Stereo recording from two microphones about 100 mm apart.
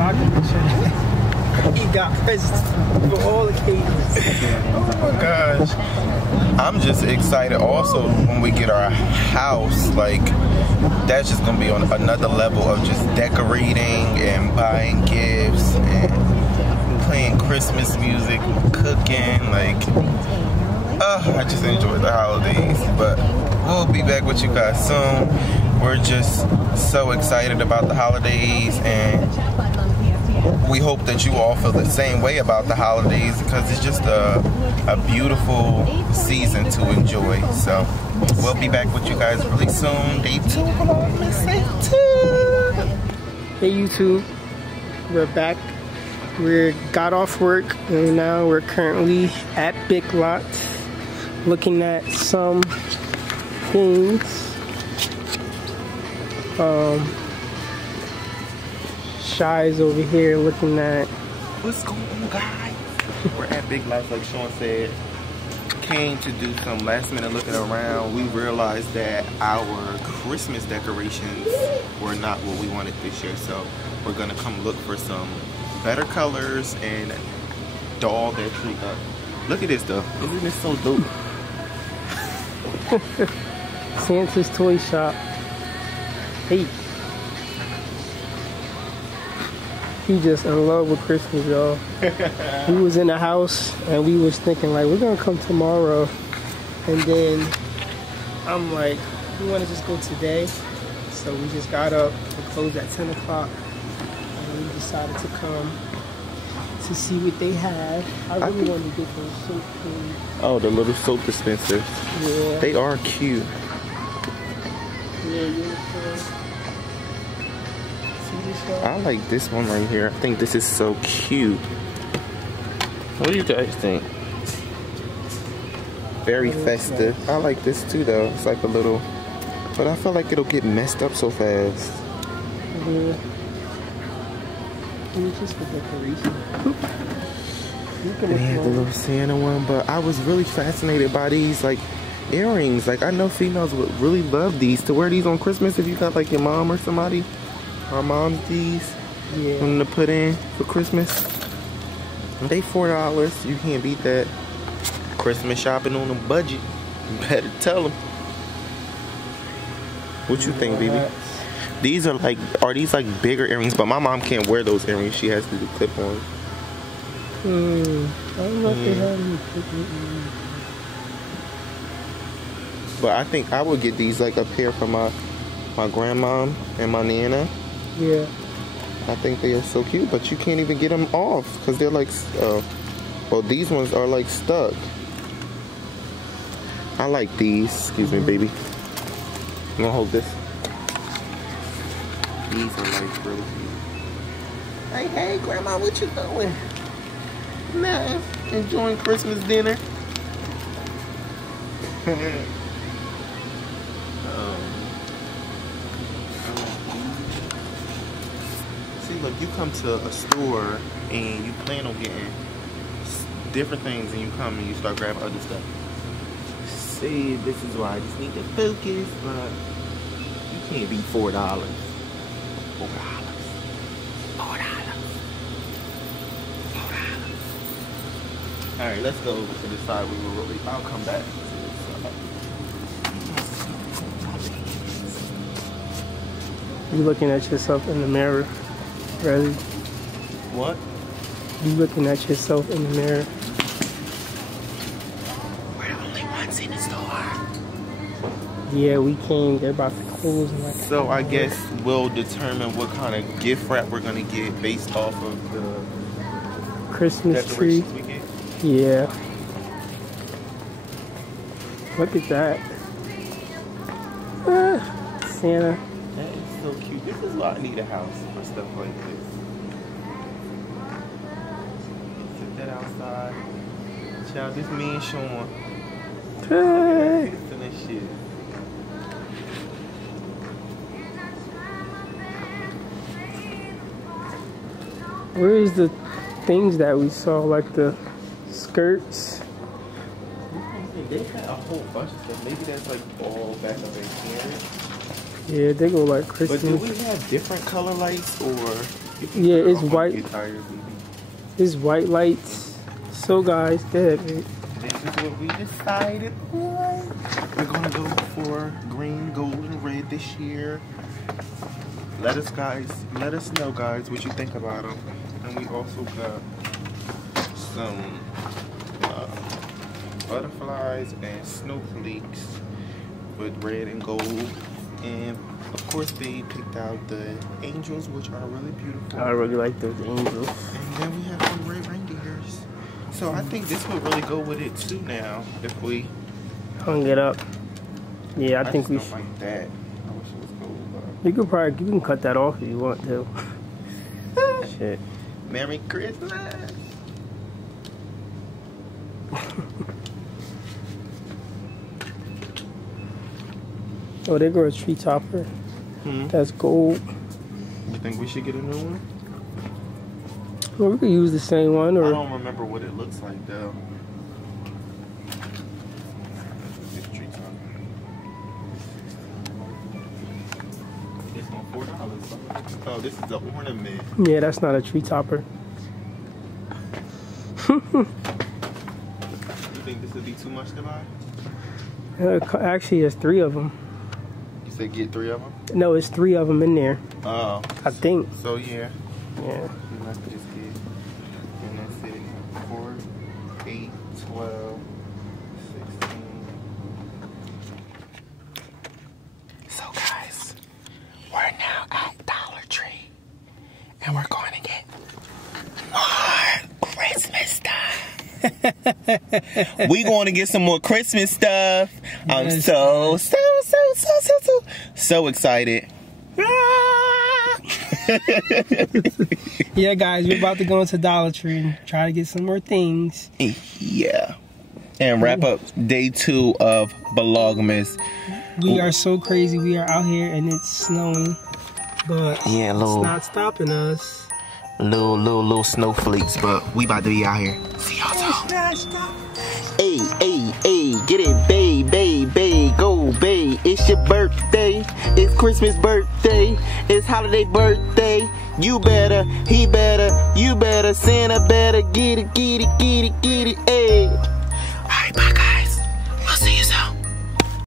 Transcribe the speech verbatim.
He got presents for all occasions. Oh my gosh. I'm just excited also when we get our house. Like, that's just gonna be on another level of just decorating and buying gifts and playing Christmas music, cooking. Like, uh, I just enjoy the holidays. But we'll be back with you guys soon. We're just so excited about the holidays, and we hope that you all feel the same way about the holidays, because it's just a, a beautiful season to enjoy. So we'll be back with you guys really soon. Day two of Vlogmas Day two. Hey YouTube, we're back. We got off work and now we're currently at Big Lots looking at some things. Um, Shy's over here looking at what's going on, guys. We're at Big Lots, like Sean said. Came to do some last minute looking around. We realized that our Christmas decorations were not what we wanted this year, so we're gonna come look for some better colors and doll that tree up. Look at this though. Isn't this so dope? Santa's Toy Shop. Hey. He just in love with Christmas, y'all. We was in the house and we was thinking like, we're gonna come tomorrow, and then I'm like, we want to just go today. So we just got up. We closed at ten o'clock, and we decided to come to see what they have. I really I wanted to get those soap things. Oh, the little soap dispensers. Yeah. They are cute. Yeah, unicorn. I like this one right here. I think this is so cute. What do you guys think? Very festive. I like this too though. It's like a little, but I feel like it'll get messed up so fast. Yeah. It's just the decoration. They have the little Santa one, but I was really fascinated by these like earrings. Like, I know females would really love these, to wear these on Christmas if you got like your mom or somebody. Our mom's these, yeah, for them to put in for Christmas. They four dollars. You can't beat that. Christmas shopping on a budget. You better tell them. What you think, baby? These are like, are these like bigger earrings? But my mom can't wear those earrings. She has to do clip on. Hmm. I don't know mm. if they have any clip earrings. But I think I would get these like a pair for my my grandmom and my nana. Yeah. I think they are so cute, but you can't even get them off because they're like, uh, well, these ones are like stuck. I like these. Excuse mm-hmm. me, baby. I'm gonna hold this. These are like really cute. Hey, hey, Grandma, what you doing? Nah, enjoying Christmas dinner. Look, you come to a store and you plan on getting different things, and you come and you start grabbing other stuff. See, this is why I just need to focus, but you can't be four dollars. Four dollars. Four dollars. Four dollars. All right, let's go to the side we were really. I'll come back to this side. You looking at yourself in the mirror? Really? What? You looking at yourself in the mirror. We're the only ones in the store. Yeah, we came. They're about to close. Like so I guess we'll determine what kind of gift wrap we're gonna get based off of the Christmas tree. We get. Yeah. Look at that. Ah, Santa. That is so cute. This is why I need a house for stuff like this. Sit that outside. Child, this me and Sean. Hey. Look at shit. Where is the things that we saw, like the skirts? They had a whole bunch of stuff. Maybe that's like all back up in here. Yeah, they go like Christmas. But do we have different color lights or? Yeah, it's white. Tires, it's white lights. So guys, go ahead, babe. This is what we decided for. We're gonna go for green, gold, and red this year. Let us guys, let us know guys what you think about them. And we also got some uh, butterflies and snowflakes with red and gold. And of course they picked out the angels, which are really beautiful. I really like those angels. And then we have some red reindeers. So I think this would really go with it too now if we hung it up. Yeah, I, I think we should. Like that. I wish it was gold. But you could probably you can cut that off if you want to. Shit. Merry Christmas. Oh, there goes a tree topper. Hmm. That's gold. You think we should get a new one? Well, we could use the same one. Or I don't remember what it looks like though. This tree topper. It's on four dollars. Oh, this is the ornament. Yeah, that's not a tree topper. You think this would be too much to buy? Uh, actually, there's three of them. You said get three of them? No, it's three of them in there. Oh. I think. So, yeah. Yeah. You must just get, and that's it. four, eight, twelve, sixteen. So, guys, we're now at Dollar Tree. And we're going to get more Christmas stuff. We going to get some more Christmas stuff. I'm yes. so, so, so, so, so, so, so excited. Yeah, guys, we're about to go into Dollar Tree and try to get some more things. Yeah. And wrap up day two of Vlogmas. We are so crazy. We are out here and it's snowing. But yeah, little, it's not stopping us. Little, little, little snowflakes, but we about to be out here. See y'all soon. Hey, hey, hey, get it, babe, babe, babe, go, babe. It's your birthday. It's Christmas birthday. It's holiday birthday. You better, he better, you better, Santa better get it, get it, get it, get it, hey. Alright, bye guys. We'll see you soon.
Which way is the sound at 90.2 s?
15° left (ahead or behind).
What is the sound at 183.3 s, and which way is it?
Speech, 40° left (ahead or behind).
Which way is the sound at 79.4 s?
5° left (ahead or behind).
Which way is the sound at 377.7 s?
10° left (ahead or behind).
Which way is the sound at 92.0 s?
5° left (ahead or behind).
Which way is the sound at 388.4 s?
15° left (ahead or behind).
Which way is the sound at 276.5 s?
20° left (ahead or behind).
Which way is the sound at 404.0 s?
50° left (ahead or behind).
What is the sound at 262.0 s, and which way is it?
Speech, 15° left (ahead or behind).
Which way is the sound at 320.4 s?
Centre (ahead or behind).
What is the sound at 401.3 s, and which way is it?
Whispering, 55° left (ahead or behind).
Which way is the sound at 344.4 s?
15° left (ahead or behind).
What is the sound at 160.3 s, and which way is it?
Speech, 20° left (ahead or behind).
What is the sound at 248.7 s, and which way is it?
Speech, 15° left (ahead or behind).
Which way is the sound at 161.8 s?
15° left (ahead or behind).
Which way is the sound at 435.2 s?
25° left (ahead or behind).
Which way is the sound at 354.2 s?
25° left (ahead or behind).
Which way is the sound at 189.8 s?
30° left (ahead or behind).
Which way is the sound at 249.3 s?
40° left (ahead or behind).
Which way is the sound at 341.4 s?
15° left (ahead or behind).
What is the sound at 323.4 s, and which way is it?
Speech, 5° left (ahead or behind).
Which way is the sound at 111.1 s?
15° left (ahead or behind).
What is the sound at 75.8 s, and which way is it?
Speech, 5° left (ahead or behind).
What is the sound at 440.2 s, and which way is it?
Speech, 20° left (ahead or behind).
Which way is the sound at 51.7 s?
45° right (ahead or behind).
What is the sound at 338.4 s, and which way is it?
Speech, 15° left (ahead or behind).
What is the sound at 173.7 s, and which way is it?
Speech, 40° left (ahead or behind).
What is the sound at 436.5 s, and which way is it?
Speech, 5° right (ahead or behind).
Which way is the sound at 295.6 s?
20° left (ahead or behind).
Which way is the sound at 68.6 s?
5° left (ahead or behind).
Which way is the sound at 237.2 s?
15° left (ahead or behind).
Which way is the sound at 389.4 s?
20° left (ahead or behind).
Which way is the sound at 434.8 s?
35° left (ahead or behind).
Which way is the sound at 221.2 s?
30° left (ahead or behind).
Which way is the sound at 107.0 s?
40° left (ahead or behind).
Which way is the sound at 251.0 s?
5° left (ahead or behind).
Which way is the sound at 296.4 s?
45° left (ahead or behind).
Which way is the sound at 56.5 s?
25° right (ahead or behind).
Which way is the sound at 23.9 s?
5° left (ahead or behind).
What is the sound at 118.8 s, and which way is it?
Speech, 40° left (ahead or behind).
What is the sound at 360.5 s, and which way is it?
Speech, 10° left (ahead or behind).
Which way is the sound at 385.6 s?
25° left (ahead or behind).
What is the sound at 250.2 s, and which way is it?
Speech, 20° left (ahead or behind).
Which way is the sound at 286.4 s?
10° left (ahead or behind).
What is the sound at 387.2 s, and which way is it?
Speech, 5° left (ahead or behind).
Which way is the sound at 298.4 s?
20° left (ahead or behind).